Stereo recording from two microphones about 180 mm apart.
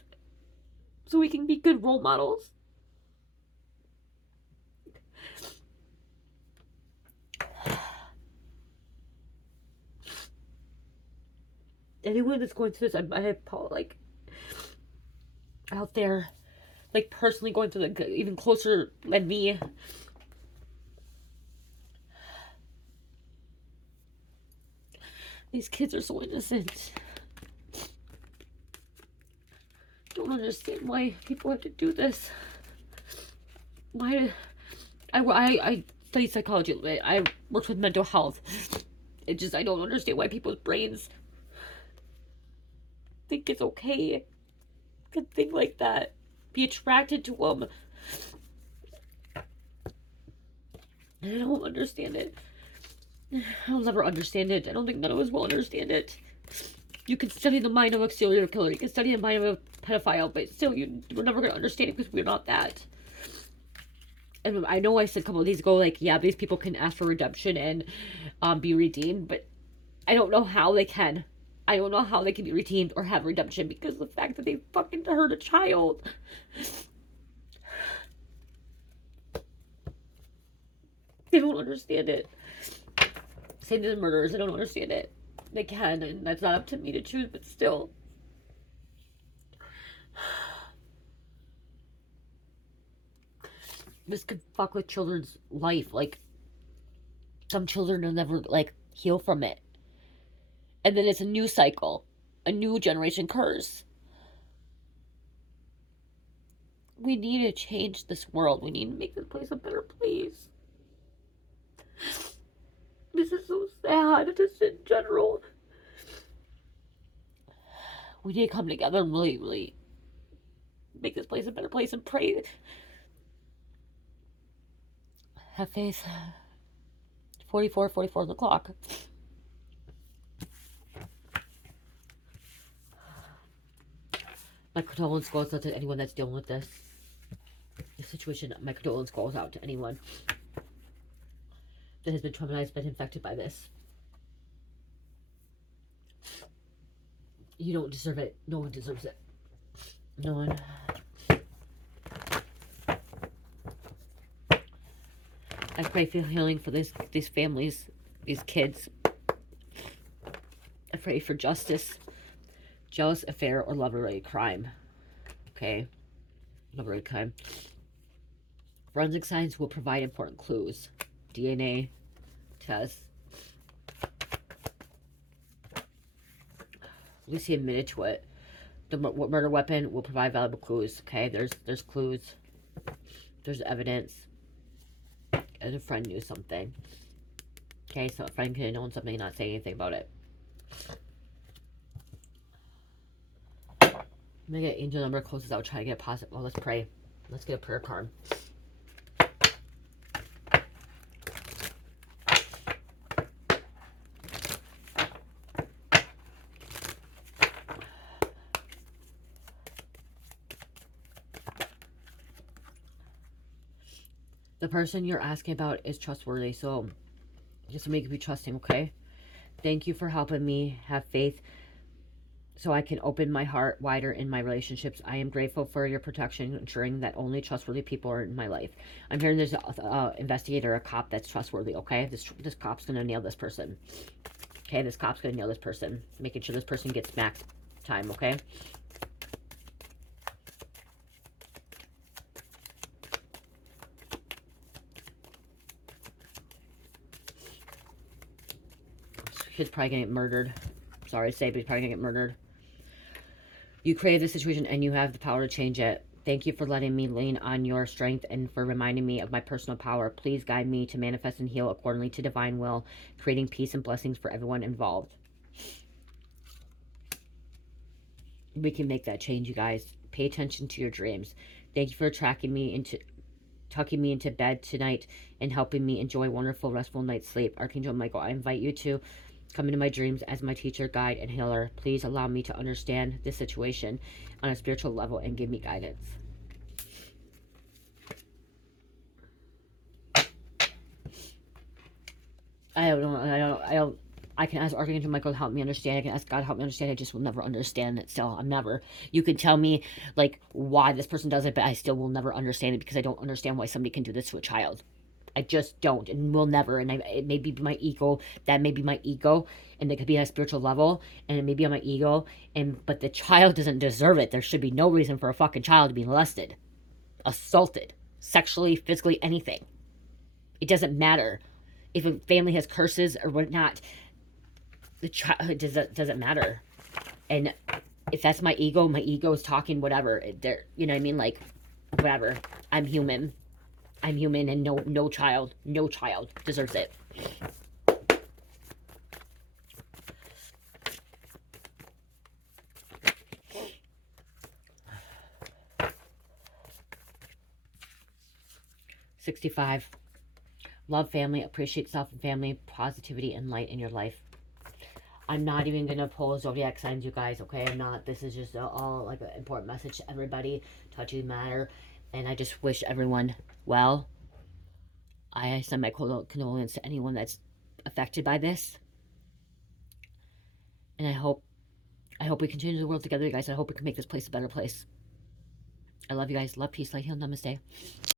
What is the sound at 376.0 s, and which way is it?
Speech, 35° right (ahead or behind).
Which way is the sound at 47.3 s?
30° right (ahead or behind).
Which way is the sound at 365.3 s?
35° right (ahead or behind).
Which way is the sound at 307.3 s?
35° right (ahead or behind).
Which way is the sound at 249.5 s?
35° right (ahead or behind).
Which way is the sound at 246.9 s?
15° right (ahead or behind).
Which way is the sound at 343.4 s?
40° right (ahead or behind).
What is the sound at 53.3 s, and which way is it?
Speech, 35° right (ahead or behind).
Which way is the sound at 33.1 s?
25° right (ahead or behind).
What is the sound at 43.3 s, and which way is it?
Speech, 30° right (ahead or behind).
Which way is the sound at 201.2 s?
5° right (ahead or behind).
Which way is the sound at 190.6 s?
30° right (ahead or behind).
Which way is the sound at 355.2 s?
40° right (ahead or behind).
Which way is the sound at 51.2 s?
30° right (ahead or behind).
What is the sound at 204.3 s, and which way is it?
Crumpling, 5° right (ahead or behind).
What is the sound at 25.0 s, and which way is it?
Speech, 30° right (ahead or behind).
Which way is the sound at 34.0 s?
30° right (ahead or behind).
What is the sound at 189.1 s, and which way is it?
Speech, 35° right (ahead or behind).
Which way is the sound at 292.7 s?
35° right (ahead or behind).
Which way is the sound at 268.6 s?
35° right (ahead or behind).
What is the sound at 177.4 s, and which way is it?
Speech, 35° right (ahead or behind).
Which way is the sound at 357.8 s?
40° right (ahead or behind).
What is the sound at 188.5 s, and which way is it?
Speech, 35° right (ahead or behind).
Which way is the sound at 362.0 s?
40° right (ahead or behind).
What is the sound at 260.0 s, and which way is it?
Speech, 30° right (ahead or behind).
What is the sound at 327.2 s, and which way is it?
Speech, 40° right (ahead or behind).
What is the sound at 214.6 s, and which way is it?
Speech, 30° right (ahead or behind).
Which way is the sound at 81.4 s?
35° right (ahead or behind).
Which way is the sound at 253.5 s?
35° right (ahead or behind).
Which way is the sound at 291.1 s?
35° right (ahead or behind).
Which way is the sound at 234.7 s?
30° right (ahead or behind).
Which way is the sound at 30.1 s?
25° right (ahead or behind).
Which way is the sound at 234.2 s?
15° right (ahead or behind).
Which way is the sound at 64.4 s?
30° right (ahead or behind).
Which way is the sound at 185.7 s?
35° right (ahead or behind).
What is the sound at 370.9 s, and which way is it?
Speech, 35° right (ahead or behind).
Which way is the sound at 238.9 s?
15° right (ahead or behind).